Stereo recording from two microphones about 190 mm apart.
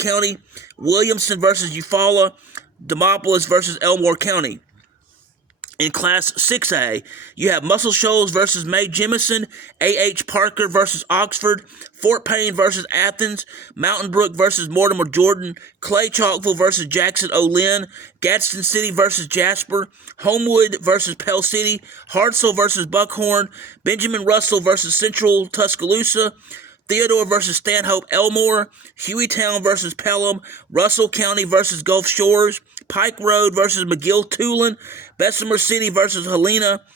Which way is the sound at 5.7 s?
10° right (ahead or behind).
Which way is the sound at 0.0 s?
15° right (ahead or behind).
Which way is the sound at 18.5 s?
10° right (ahead or behind).